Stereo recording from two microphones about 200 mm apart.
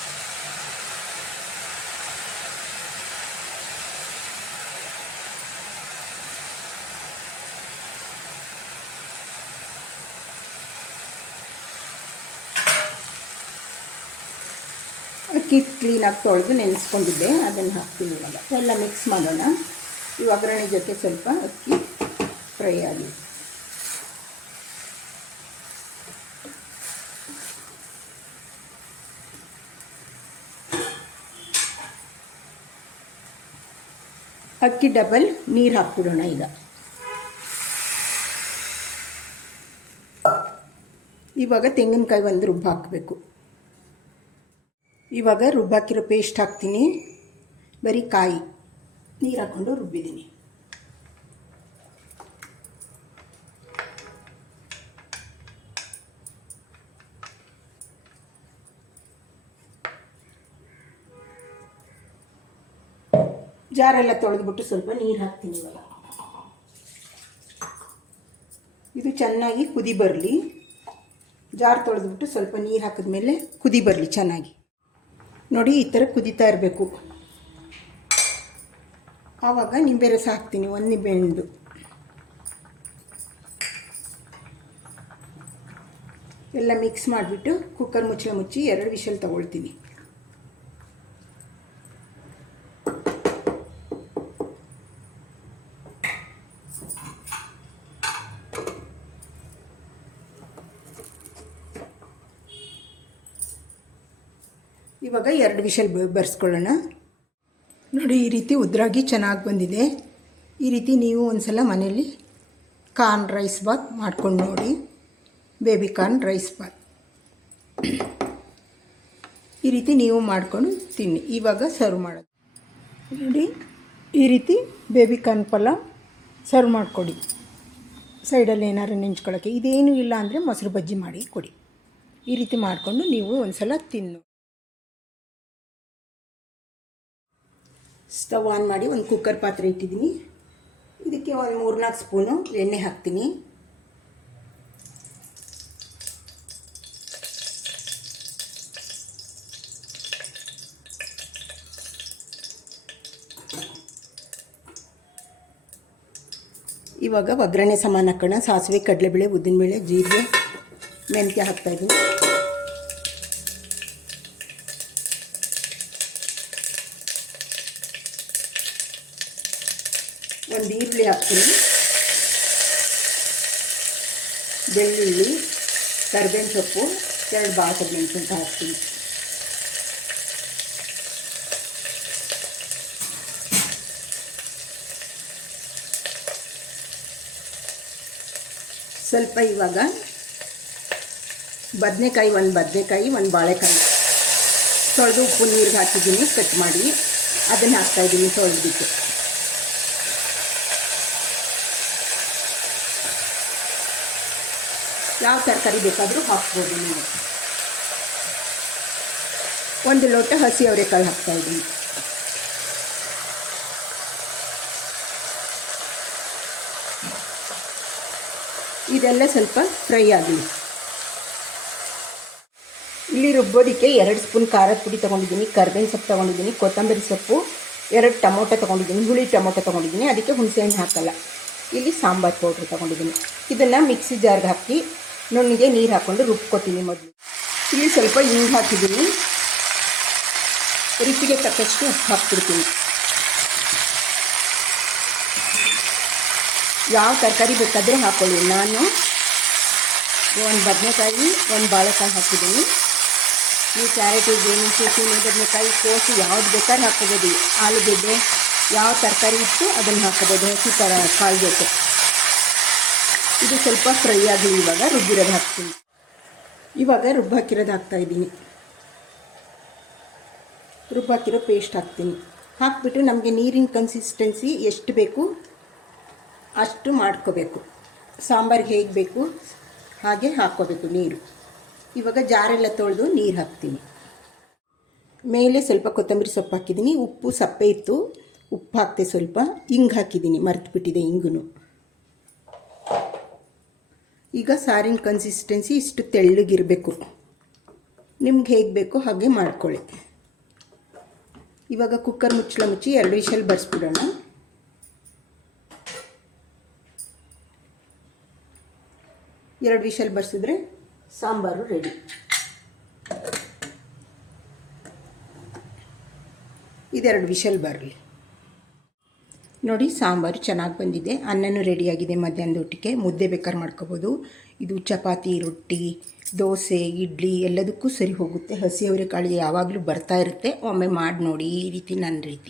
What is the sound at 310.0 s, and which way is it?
Speech, 50° left (ahead or behind).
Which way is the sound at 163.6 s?
Centre (ahead or behind).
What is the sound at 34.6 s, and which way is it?
Speech, 40° left (ahead or behind).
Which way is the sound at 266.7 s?
30° left (ahead or behind).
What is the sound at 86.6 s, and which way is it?
Speech, 45° left (ahead or behind).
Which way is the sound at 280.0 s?
50° left (ahead or behind).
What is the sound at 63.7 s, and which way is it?
A woman's voice, 35° left (ahead or behind).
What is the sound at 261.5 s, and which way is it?
Steam, 5° right (ahead or behind).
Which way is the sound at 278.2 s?
45° left (ahead or behind).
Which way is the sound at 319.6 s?
Centre (ahead or behind).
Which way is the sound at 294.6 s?
50° left (ahead or behind).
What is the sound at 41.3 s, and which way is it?
A woman's voice, 40° left (ahead or behind).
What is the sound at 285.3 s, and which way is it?
A woman's voice, 30° left (ahead or behind).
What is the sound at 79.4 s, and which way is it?
A woman's voice, 50° left (ahead or behind).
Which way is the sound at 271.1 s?
30° left (ahead or behind).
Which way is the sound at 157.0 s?
40° left (ahead or behind).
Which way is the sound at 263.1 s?
5° right (ahead or behind).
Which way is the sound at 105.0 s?
50° left (ahead or behind).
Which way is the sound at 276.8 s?
45° left (ahead or behind).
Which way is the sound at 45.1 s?
40° left (ahead or behind).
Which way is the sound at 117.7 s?
Centre (ahead or behind).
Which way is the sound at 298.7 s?
45° left (ahead or behind).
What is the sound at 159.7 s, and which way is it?
Cutlery, centre (ahead or behind).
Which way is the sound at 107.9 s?
Centre (ahead or behind).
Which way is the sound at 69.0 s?
35° left (ahead or behind).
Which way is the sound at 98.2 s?
Centre (ahead or behind).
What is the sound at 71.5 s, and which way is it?
A woman's voice, 30° left (ahead or behind).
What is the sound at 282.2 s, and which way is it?
A woman's voice, 50° left (ahead or behind).